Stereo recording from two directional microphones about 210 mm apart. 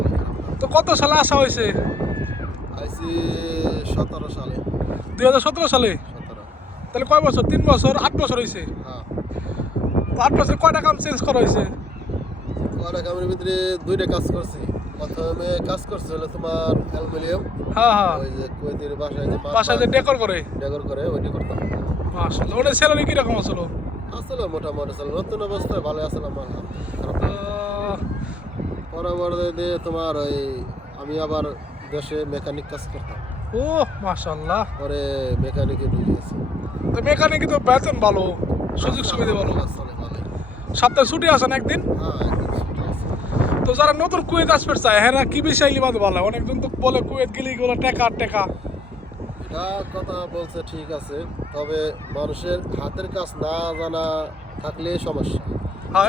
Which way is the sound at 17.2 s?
30° right (ahead or behind).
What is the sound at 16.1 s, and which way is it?
Speech, 25° right (ahead or behind).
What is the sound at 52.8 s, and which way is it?
Speech, 30° right (ahead or behind).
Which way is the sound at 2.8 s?
30° right (ahead or behind).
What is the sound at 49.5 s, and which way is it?
Speech, 5° right (ahead or behind).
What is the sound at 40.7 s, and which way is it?
Speech, 5° right (ahead or behind).